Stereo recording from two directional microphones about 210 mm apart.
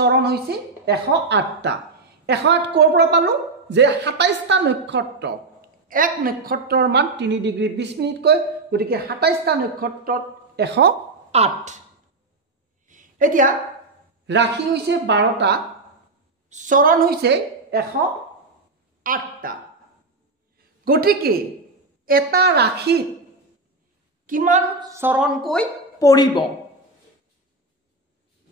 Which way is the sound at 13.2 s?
40° right (ahead or behind).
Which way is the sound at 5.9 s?
40° right (ahead or behind).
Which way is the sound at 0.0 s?
50° right (ahead or behind).